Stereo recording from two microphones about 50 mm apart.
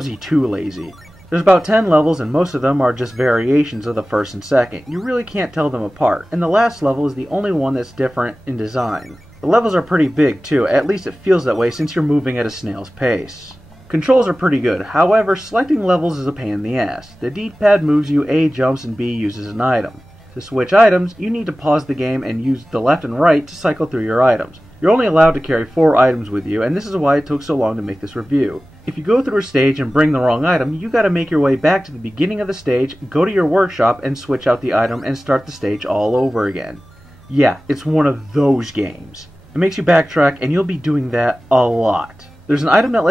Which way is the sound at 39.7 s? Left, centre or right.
Centre.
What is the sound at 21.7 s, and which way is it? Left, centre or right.
Speech, centre.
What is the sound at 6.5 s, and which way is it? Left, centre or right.
Speech, centre.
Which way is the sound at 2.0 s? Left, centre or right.
Centre.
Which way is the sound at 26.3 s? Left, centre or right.
Centre.